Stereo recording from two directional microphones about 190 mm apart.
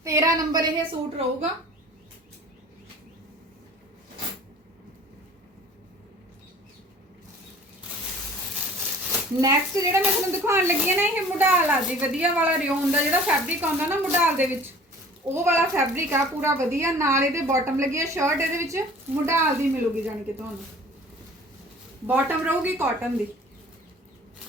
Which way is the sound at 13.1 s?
10° right (ahead or behind).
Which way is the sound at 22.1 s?
10° right (ahead or behind).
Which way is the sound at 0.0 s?
15° right (ahead or behind).